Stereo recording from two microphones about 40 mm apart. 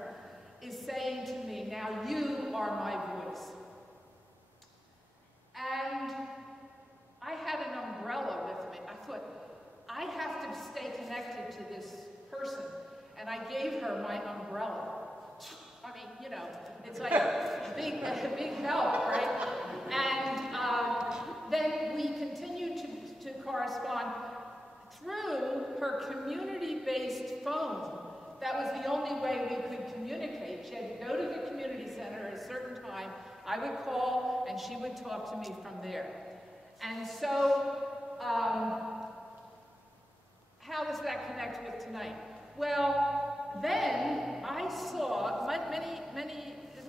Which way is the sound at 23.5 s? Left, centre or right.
Centre.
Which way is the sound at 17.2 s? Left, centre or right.
Centre.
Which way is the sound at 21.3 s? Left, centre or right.
Centre.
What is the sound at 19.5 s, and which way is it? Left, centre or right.
A capella, centre.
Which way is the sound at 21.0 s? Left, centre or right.
Centre.